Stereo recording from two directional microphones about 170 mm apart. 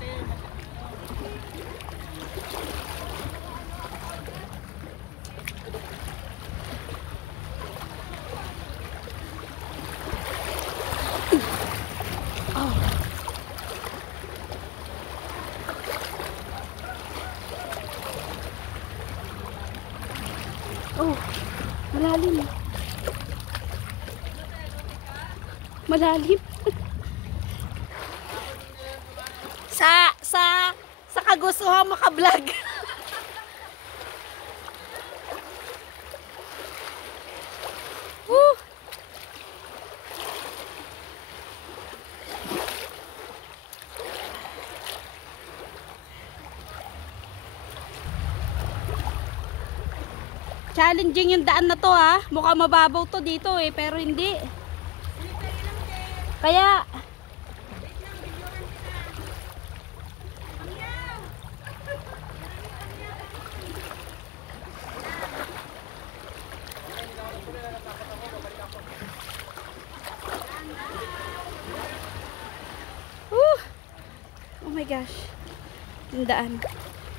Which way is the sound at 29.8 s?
20° left (ahead or behind).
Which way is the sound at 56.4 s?
15° left (ahead or behind).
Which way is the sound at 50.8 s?
25° left (ahead or behind).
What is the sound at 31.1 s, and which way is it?
Speech, 15° left (ahead or behind).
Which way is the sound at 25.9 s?
35° left (ahead or behind).